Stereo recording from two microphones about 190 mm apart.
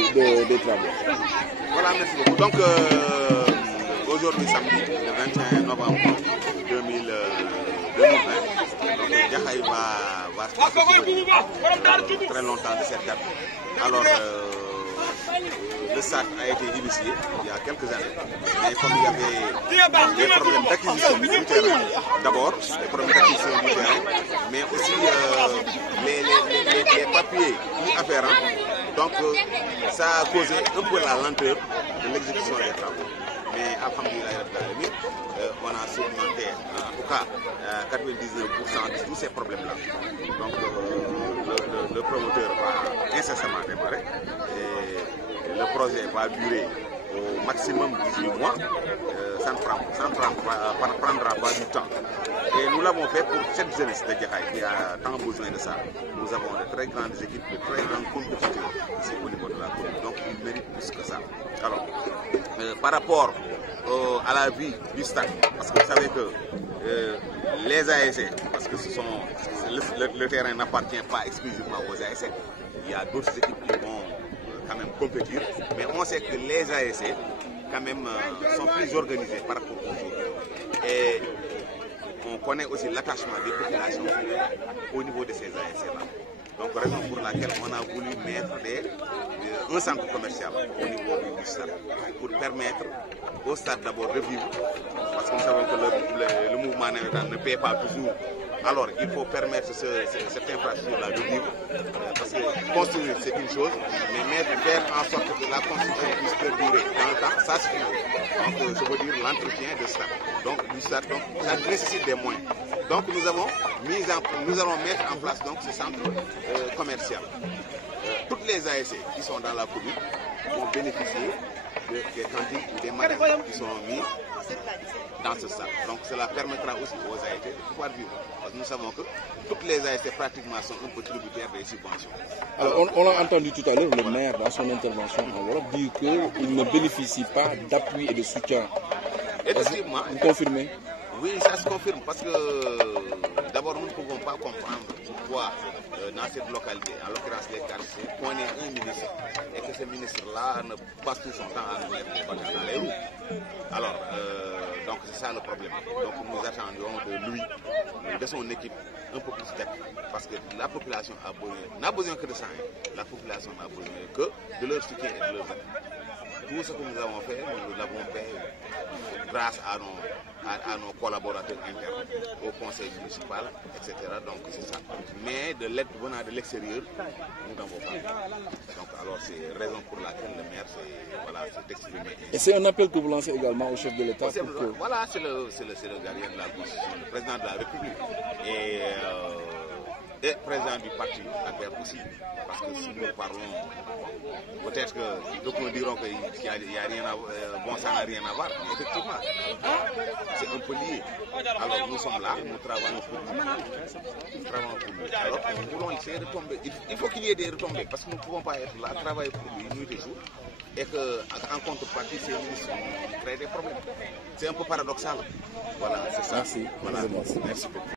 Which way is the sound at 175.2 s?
Centre (ahead or behind).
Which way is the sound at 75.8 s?
5° left (ahead or behind).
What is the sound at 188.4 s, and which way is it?
A man's voice, centre (ahead or behind).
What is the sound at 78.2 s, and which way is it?
Speech, 60° left (ahead or behind).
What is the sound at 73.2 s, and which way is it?
Speech, 60° left (ahead or behind).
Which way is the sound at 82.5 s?
Centre (ahead or behind).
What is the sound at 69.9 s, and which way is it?
A man's voice, centre (ahead or behind).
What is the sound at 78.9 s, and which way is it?
A man's voice, 5° left (ahead or behind).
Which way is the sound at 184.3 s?
5° left (ahead or behind).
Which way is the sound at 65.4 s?
55° left (ahead or behind).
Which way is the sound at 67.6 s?
5° left (ahead or behind).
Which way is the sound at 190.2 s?
5° left (ahead or behind).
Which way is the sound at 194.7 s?
5° left (ahead or behind).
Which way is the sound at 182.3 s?
45° right (ahead or behind).